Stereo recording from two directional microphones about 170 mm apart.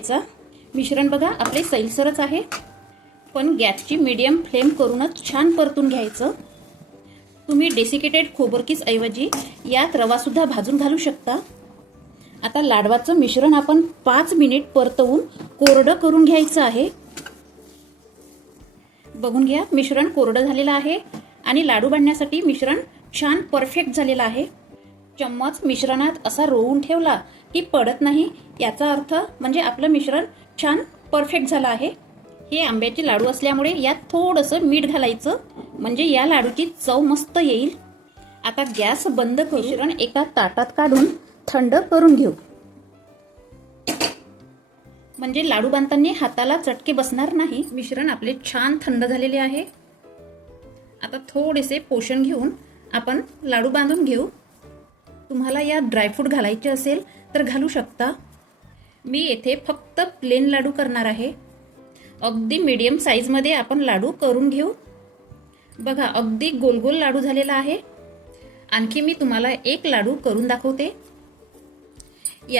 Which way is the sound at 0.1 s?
35° right (ahead or behind).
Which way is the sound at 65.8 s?
45° right (ahead or behind).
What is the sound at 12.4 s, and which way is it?
A woman's voice, 35° right (ahead or behind).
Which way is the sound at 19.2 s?
35° right (ahead or behind).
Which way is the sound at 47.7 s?
55° right (ahead or behind).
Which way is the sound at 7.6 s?
35° right (ahead or behind).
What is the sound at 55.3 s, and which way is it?
A woman's voice, 50° right (ahead or behind).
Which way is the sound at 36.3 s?
40° right (ahead or behind).